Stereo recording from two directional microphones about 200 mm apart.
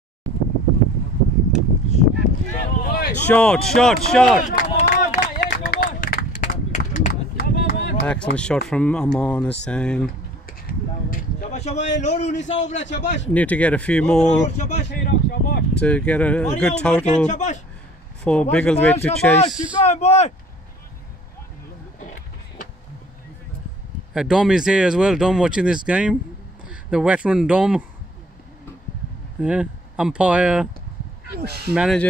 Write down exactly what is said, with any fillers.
Shot, shot, shot. Excellent shot from Aman Hussain. Need to get a few more to get a, a good total for Biggleswade to chase. Uh, Dom is here as well. Dom watching this game. The veteran Dom. Yeah. Umpire. Manager.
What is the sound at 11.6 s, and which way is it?
A man's voice, 35° left (ahead or behind).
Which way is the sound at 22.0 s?
40° left (ahead or behind).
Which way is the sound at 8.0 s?
5° left (ahead or behind).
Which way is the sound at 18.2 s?
5° left (ahead or behind).